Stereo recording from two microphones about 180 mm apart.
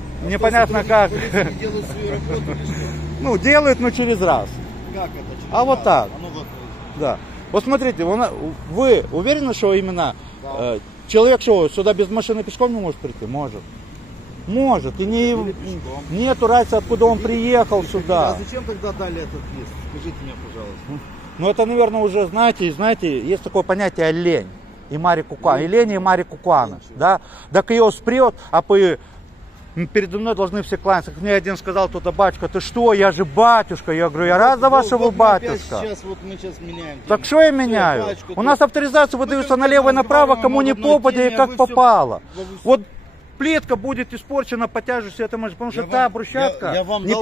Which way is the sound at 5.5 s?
25° left (ahead or behind).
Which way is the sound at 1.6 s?
85° left.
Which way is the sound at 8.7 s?
20° right (ahead or behind).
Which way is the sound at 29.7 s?
10° left (ahead or behind).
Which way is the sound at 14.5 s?
20° right (ahead or behind).